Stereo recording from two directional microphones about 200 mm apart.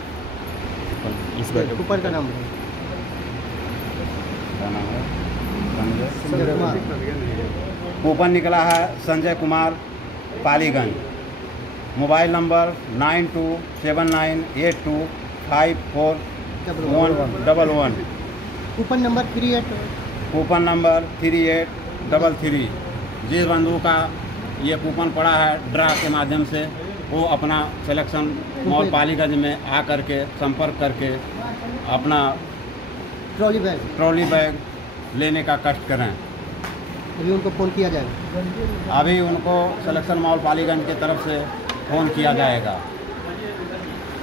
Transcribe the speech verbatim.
इस बार ऊपर का नाम क्या नाम है? संजय कुमार। कूपन निकला है Sanjay Kumar Paliganj, mobile number nine to seven nine eight to five four one double one. Coupon number three eight coupon number three eight double three. जिस बंधु का ये कूपन पड़ा है ड्रा के माध्यम से, वो अपना सिलेक्शन मॉल पालीगंज में आ करके संपर्क करके अपना ट्रॉली बैग ट्रॉली बैग लेने का कष्ट करें। अभी उनको फ़ोन किया जाएगा। अभी उनको सिलेक्शन मॉल पालीगंज की तरफ से फ़ोन किया जाएगा।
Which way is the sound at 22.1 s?
20° left (ahead or behind).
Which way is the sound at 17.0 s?
20° left (ahead or behind).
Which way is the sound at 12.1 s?
20° left (ahead or behind).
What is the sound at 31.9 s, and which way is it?
Speech, 25° left (ahead or behind).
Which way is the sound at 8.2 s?
15° left (ahead or behind).